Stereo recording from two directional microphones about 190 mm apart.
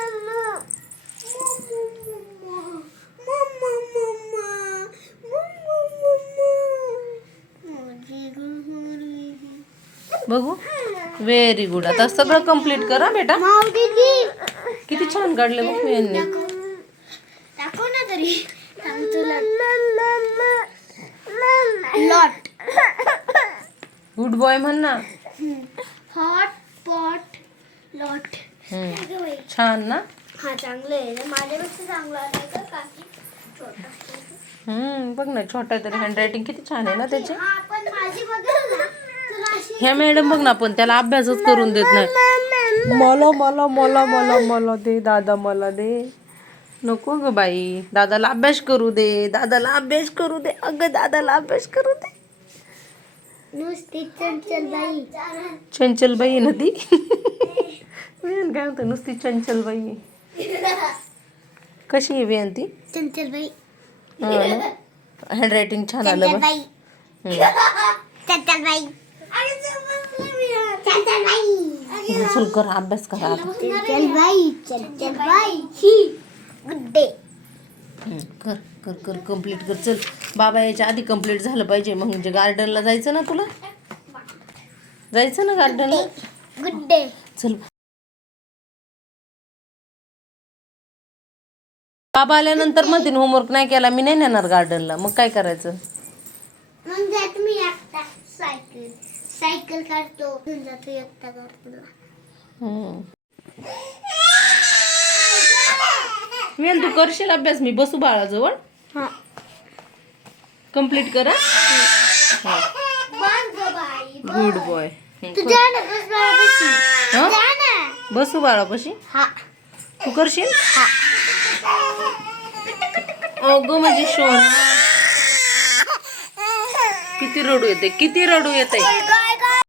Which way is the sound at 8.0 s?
70° right (ahead or behind).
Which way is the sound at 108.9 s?
15° left (ahead or behind).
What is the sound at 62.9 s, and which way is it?
A woman's voice, 25° right (ahead or behind).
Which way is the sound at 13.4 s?
20° right (ahead or behind).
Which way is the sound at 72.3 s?
30° left (ahead or behind).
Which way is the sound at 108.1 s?
30° left (ahead or behind).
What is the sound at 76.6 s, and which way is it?
A child's voice, 10° right (ahead or behind).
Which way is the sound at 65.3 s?
20° left (ahead or behind).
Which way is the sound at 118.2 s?
15° left (ahead or behind).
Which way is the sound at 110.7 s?
25° left (ahead or behind).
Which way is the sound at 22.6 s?
5° right (ahead or behind).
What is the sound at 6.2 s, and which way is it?
Howl, 45° right (ahead or behind).